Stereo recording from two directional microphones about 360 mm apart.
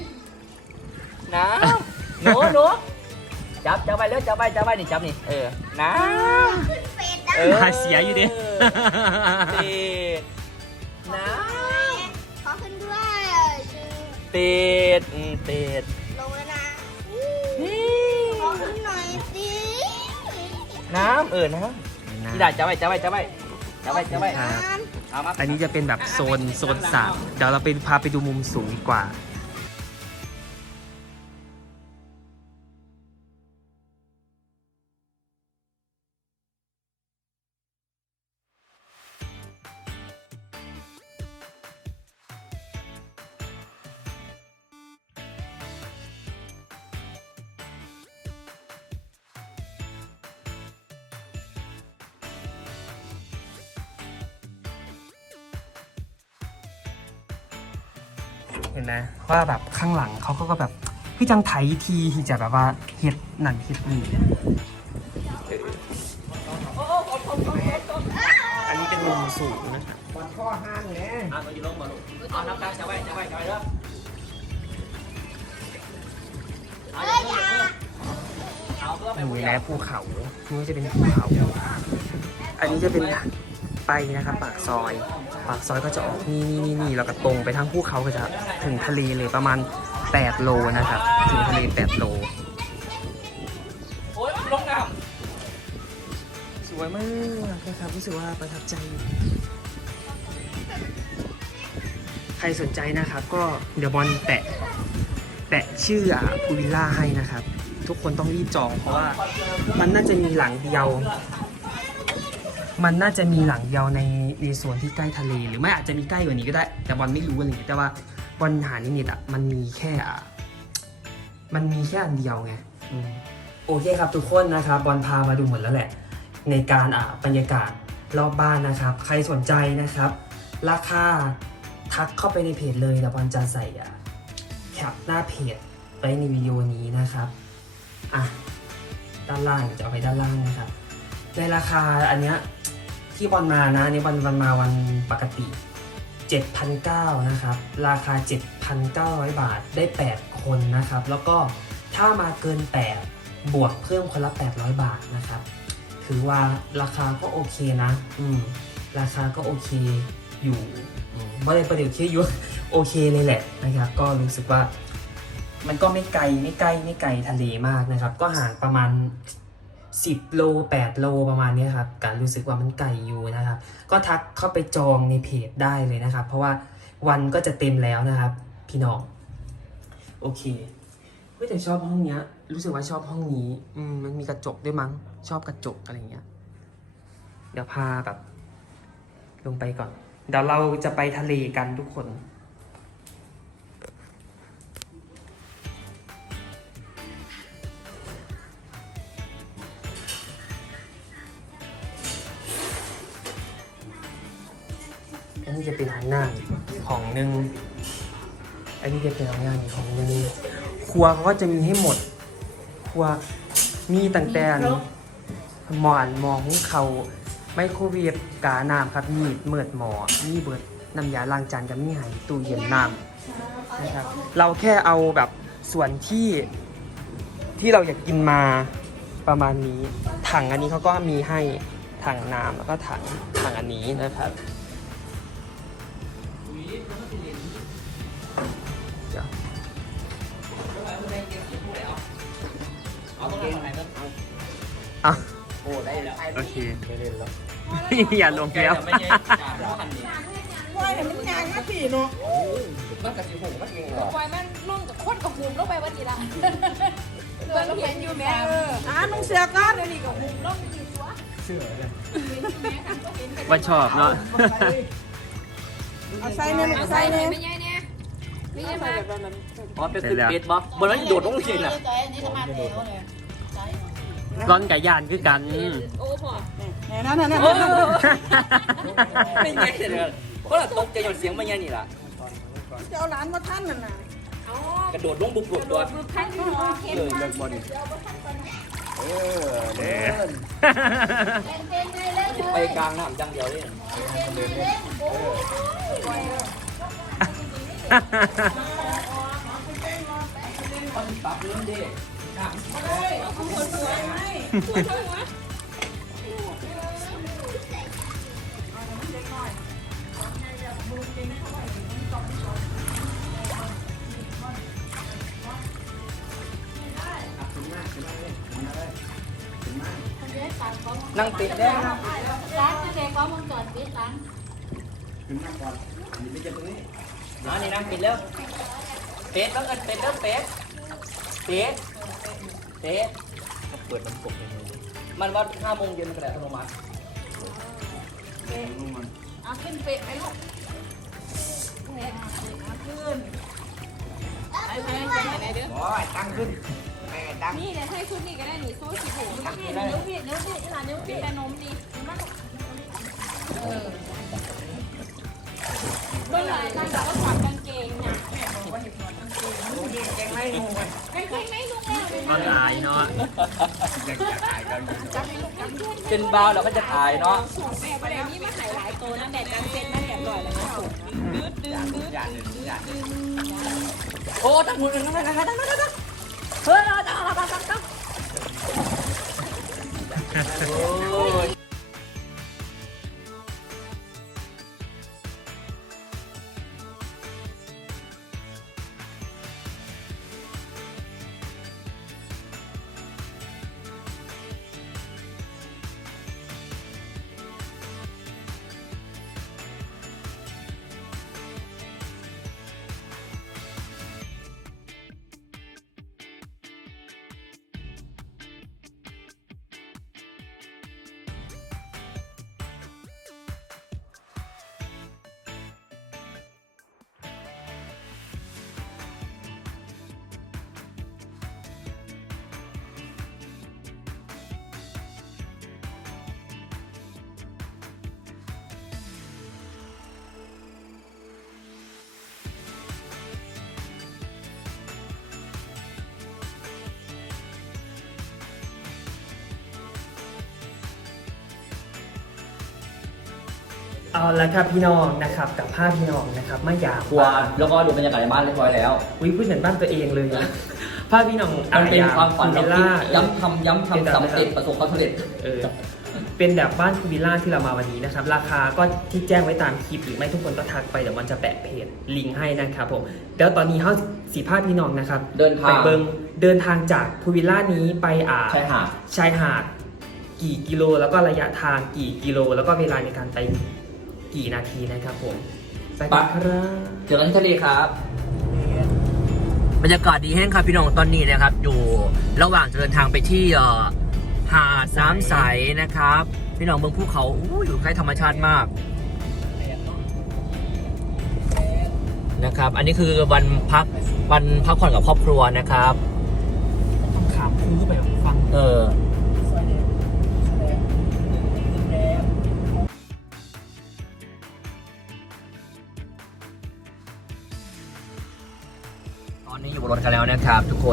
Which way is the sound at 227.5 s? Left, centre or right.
Centre.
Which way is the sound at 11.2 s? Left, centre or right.
Centre.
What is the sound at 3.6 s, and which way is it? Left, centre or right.
Speech, centre.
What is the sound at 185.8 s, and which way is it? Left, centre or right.
Speech, centre.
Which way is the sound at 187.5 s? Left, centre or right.
Centre.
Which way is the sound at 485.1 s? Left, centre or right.
Centre.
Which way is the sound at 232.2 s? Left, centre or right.
Centre.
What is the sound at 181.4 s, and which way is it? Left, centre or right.
Speech, centre.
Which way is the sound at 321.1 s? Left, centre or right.
Centre.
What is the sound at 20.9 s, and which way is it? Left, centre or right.
Speech, centre.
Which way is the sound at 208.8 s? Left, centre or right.
Centre.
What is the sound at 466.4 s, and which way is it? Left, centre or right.
Speech, centre.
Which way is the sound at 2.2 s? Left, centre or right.
Centre.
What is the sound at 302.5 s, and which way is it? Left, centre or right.
Music, centre.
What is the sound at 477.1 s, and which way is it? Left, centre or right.
Speech, centre.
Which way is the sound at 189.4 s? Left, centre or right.
Centre.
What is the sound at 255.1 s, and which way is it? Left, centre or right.
Speech, centre.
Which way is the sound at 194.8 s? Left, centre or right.
Centre.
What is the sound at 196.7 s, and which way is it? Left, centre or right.
Music, centre.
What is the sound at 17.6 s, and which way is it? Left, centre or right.
Children playing, centre.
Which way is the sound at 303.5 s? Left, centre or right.
Centre.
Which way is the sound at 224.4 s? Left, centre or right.
Centre.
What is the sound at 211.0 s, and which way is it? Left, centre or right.
Speech, centre.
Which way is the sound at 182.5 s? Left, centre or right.
Centre.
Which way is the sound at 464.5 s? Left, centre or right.
Centre.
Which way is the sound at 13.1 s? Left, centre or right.
Centre.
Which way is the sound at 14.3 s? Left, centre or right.
Centre.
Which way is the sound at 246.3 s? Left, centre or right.
Centre.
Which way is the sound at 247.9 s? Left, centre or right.
Centre.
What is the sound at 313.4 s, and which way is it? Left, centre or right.
Music, centre.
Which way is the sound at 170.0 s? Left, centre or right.
Centre.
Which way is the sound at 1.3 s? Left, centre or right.
Centre.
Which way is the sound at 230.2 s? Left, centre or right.
Centre.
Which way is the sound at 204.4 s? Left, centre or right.
Centre.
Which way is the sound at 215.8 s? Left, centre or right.
Centre.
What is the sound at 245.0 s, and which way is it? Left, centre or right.
Speech, centre.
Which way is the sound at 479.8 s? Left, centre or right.
Centre.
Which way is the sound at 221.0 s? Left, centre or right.
Centre.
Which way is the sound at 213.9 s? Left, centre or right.
Centre.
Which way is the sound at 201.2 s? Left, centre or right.
Centre.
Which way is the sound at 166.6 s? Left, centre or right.
Centre.